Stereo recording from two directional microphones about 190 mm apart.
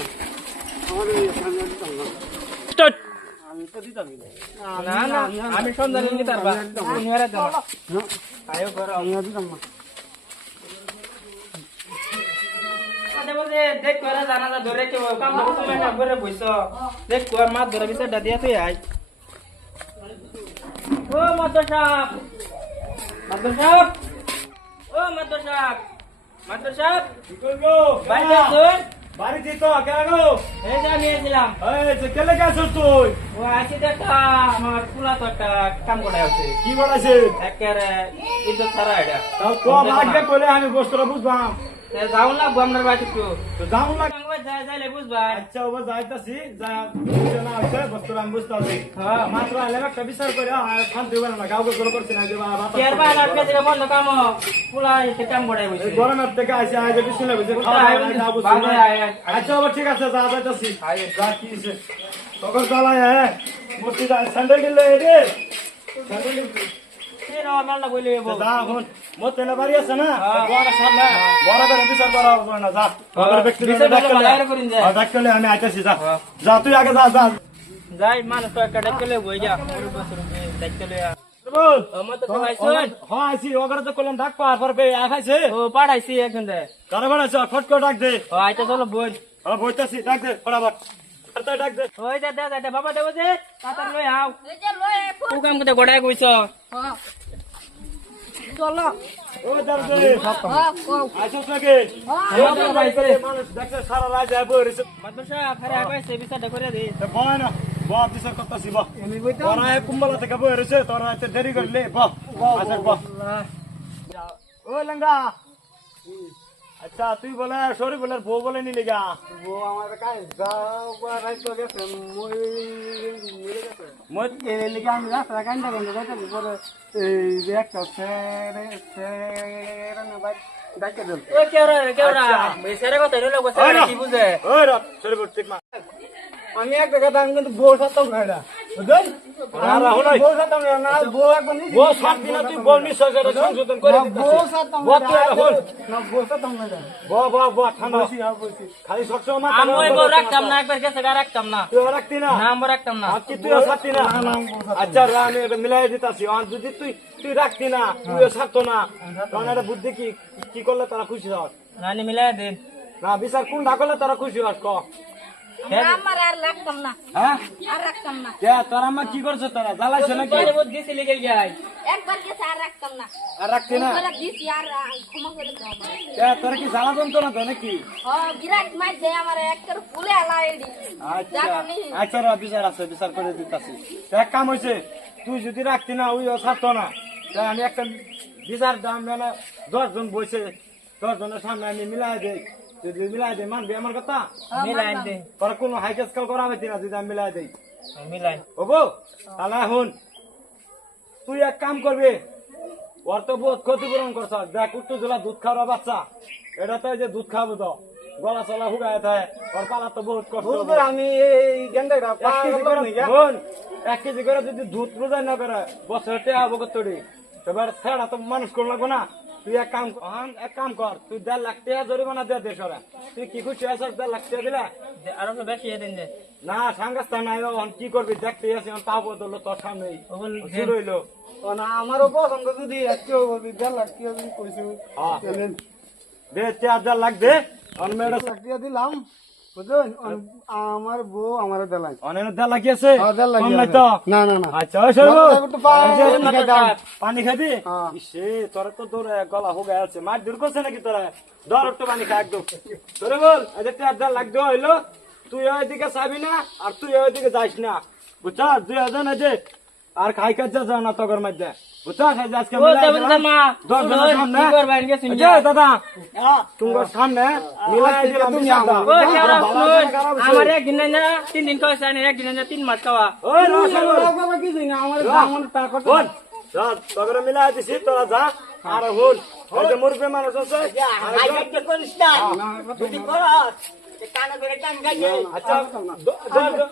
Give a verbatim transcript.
আমি সন্ধান নিতে পারবা আয়ো করো আমি দিতাম না আদে বলে দেখ করে জানাজা ধরে কেউ কাম তুমি না করে বইছো দেখ কোর মাছ ধরে বিচারটা দিয়া তুই আই ও মাদর সাহেব মাদর সাহেব ও মাদর সাহেব মাদর সাহেব কি করছো বাইরে তুই বাড়িতে তো কেন গো এই যে আমি এসেছিলাম এই যে কেলে গেছস তুই ও আসি দেখা আমার পুলা তো একটা কাম করে আছে কি বলাইছে একেবারে ইজ্জত ছাড়া এটা তাও তো ভাগ্যে কইলে আমি বস্তরা বুঝবাম তে যাও না আপনার বাড়ি তো তো যাও না কাঙ্গবা যাই যাইলে বুঝবা আচ্ছা ওবা যাইতাছি যা বুঝনা আছে বস্তরা আমি বুঝতাছি হ্যাঁ মাত্র আলে একটা বিচার করে খান দেব না গাও গো করছিস না যে বাবা কেয়ার বা লাগবে যে বন্ধ কাম পুলা এসে কাম করে বসে গরমের থেকে আসি আজ একটু শুনে বুঝে খাওয়া না বুঝছ আচ্ছা ওবা ঠিক আছে যা যাইতাছি আয় যা কি আছে তখন চালা হ্যাঁ মূর্তি স্যান্ডেল দিলে রে স্যান্ডেল এ না মাল না কইলে যা এখন মতে না বাড়ি আছে না বড় সামনে বড় করে বিচার করা হবে না যা বড় ব্যক্তি ডাকলে করিন যা ডাকলে আমি আইতাছি যা যা তুই আগে যা যা যাই মানে তো একটা ডাকলে হই যা পুরো বছর ডাকলে বল আমার তো ভাই শুন হ্যাঁ আইছি ওগরে তো কলম ডাক পার পর বে আখাইছে ও পাড়াইছি এখন দে কারে বাড়াইছ ফটকো ডাক দে ও আইতা চলো বল ও বইতাছি ডাক দে ফটাফট আরতা ডাক দে ওই দে দে দে বাবা দেব যে তাতার লই আও এই যে লই ও কাম কতে গড়াই কইছ হ্যাঁ চলো ও দরজে হ্যাঁ কো আইছস নাকি হ্যাঁ ভাই করে মানুষ দেখতে সারা রাত যায় বইছে মাদ্রাসা আরে আইছে বিচারটা করে দে তো বয় না বাপ বিচার করতেছি বাপ আমি কইতা তোরা কুম্বলা থেকে বইছে তোরা এত দেরি করলে বাপ আচ্ছা বাপ ও লঙ্গা আচ্ছা তুই বলে সরি বলে বউ বলে নি লাগা বউ আমার কাই যাও রাত তো গেছে মই মরে গেছে মই এর লাগা আমি রাস্তা কান্দা কান্দা যাইতে পরে এই একটা সেরে সেরে না ভাই ডাকে দল ও কেওরা কেওরা এই সেরে কথা হলো কথা কি বুঝে ওই রাত সরি বল ঠিক মা আমি একটা কথা আমি কিন্তু বউ সাথে না এটা বুঝলি আর হলো বউ সাথে না বউ একবার নি বউ সাত দিন তুই বউ নি সজরে সংশোধন করে দিছিস বউ সাথে বউ তো হল না বউ সাথে না বউ বউ বউ ঠান্ডা বসি আর বসি খালি সবসময় মা আমি ওই বউ রাখতাম না একবার গেছে গা রাখতাম না তুই রাখতি না না আমি রাখতাম না আর কি তুই সাথে না আচ্ছা আমি মিলাই দিতাছি আর যদি তুই তুই রাখতি না তুই সাথে না তখন এটা বুদ্ধি কি কি করলে তারা খুশি হয় না নি মিলাই দেন না বিচার কোন ঢাকলে তারা খুশি হয় ক আমার আর রাখতাম না হ্যাঁ আর রাখতাম না কে তোর আম্মা কি করছ তোরা জ্বালাইছ নাকি তোরে বহুত গেছি লিগে যাই একবার গেছে আর রাখতাম না আর রাখতে না তোরা দিছি আর ক্ষমা করে দাও কে তোর কি জ্বালা যন্ত্র না তো নাকি ও বিরাট মার দে আমার একটার ফুলে আলাইডি আচ্ছা আচ্ছা র বিচার আছে বিচার করে দিতাছি এক কাম হইছে তুই যদি রাখতি না ওই ছাড়তো না তাই আমি একটা বিচার দাম মানে দশ জন বসে দশ জনের সামনে আমি মিলাই দেই যদি মিলাই দেই মানবি আমার কথা মিলাই দে তোর কোনো হাই স্কেল করা হবে না যদি আমি মিলাই দেই মিলাই ওগো তাহলে এখন তুই এক কাম করবি ওর তো বহুত ক্ষতিপূরণ করছ দেখ উত্তর জেলা দুধ খাওয়া বাচ্চা এটা তো যে দুধ খাবো তো গলা চলা হুগায় থাকে ওর পালা তো বহুত কষ্ট আমি এই গেন্দাটা এক কেজি করে যদি দুধ রোজাই না করে বছর টেয়া হবো কতটি এবার ছেড়া তো মানুষ করে লাগবো না তুই এক কাম এক কাম কর তুই দেড় লাখ টাকা জরিমানা দিয়ে দেশ ওরা তুই কি খুশি আছিস দেড় লাখ টাকা দিলে আরো বেশি দিন যে না সাংগাস্তা নাই কি করবি দেখতে আসি পাবো ধরলো তোর সামনে শুরু হইলো না আমারও পছন্দ যদি একটু দেড় লাখ টাকা যদি কইছি দে চার লাখ দে আমি একটা চাকরি দিলাম বুঝলেন আমার বউ আমার দেলাই অনেক দেড় লাখ আছে না না না আচ্ছা পানি খাবি সে তোরা তো তোর গলা হোক আছে মাছ দূর করছে নাকি তোরা ধর একটু পানি খা একদম তোরে বল চার দেড় লাখ দেওয়া হইলো তুই ওইদিকে চাবি না আর তুই ওইদিকে যাইস না বুঝছা দুই হাজার না যে আর খাই কাজ যাও না তগর মধ্যে দাদা তোমার সামনে আমার একদিন না তিন দিন খাওয়া একদিন তিন মাস খাওয়া তগরে মিলাই দিছি তোরা যা আর হল মুরব্বী মানুষ আছে আচ্ছা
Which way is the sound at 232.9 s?
15° left (ahead or behind).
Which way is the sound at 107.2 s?
35° left (ahead or behind).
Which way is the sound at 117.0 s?
10° right (ahead or behind).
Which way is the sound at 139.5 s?
Centre (ahead or behind).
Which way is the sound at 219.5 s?
10° right (ahead or behind).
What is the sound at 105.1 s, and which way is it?
Speech, 15° left (ahead or behind).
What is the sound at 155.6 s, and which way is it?
A man's voice, 15° right (ahead or behind).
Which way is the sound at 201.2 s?
Centre (ahead or behind).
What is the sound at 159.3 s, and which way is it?
Speech, 20° right (ahead or behind).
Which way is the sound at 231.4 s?
10° left (ahead or behind).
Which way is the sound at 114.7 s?
5° left (ahead or behind).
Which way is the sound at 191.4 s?
20° right (ahead or behind).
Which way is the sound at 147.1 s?
10° right (ahead or behind).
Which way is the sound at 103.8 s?
10° right (ahead or behind).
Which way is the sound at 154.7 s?
Centre (ahead or behind).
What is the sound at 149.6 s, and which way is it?
Speech, 5° left (ahead or behind).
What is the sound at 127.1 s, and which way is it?
A man's voice, 5° left (ahead or behind).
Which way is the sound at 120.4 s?
30° left (ahead or behind).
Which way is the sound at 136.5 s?
25° left (ahead or behind).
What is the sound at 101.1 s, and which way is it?
Speech, 50° right (ahead or behind).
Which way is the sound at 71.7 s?
Centre (ahead or behind).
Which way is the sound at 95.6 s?
65° left (ahead or behind).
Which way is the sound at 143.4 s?
Centre (ahead or behind).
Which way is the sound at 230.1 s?
Centre (ahead or behind).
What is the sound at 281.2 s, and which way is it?
Speech, 15° left (ahead or behind).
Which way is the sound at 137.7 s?
25° left (ahead or behind).